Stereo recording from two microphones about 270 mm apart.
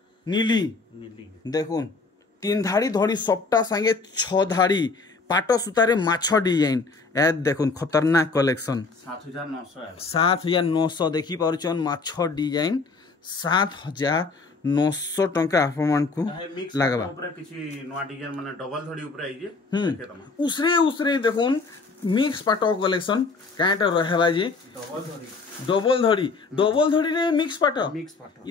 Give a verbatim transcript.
नीली देखुन तीन धाड़ी धड़ी सबटा संगे छ धाड़ी पाट सूतारे माछ डिजाइन ए देखुन खतरनाक कलेक्शन सात हजार नौ सौ सात हजार नौ सौ देखी पारुछन माछ डिजाइन सात हजार नौ सौ टंका आपमान को लागबा ऊपर किछि नवा डिजाइन माने डबल धड़ी ऊपर आइ जे देखे तमा उसरे उसरे देखुन मिक्स पाटो कलेक्शन काटा रहला जे डबल धड़ी डबल धड़ी डबल धड़ी रे मिक्स पाटो मिक्स पाटो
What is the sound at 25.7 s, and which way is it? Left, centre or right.
Speech, centre.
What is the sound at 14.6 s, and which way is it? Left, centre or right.
Speech, centre.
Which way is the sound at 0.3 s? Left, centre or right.
Centre.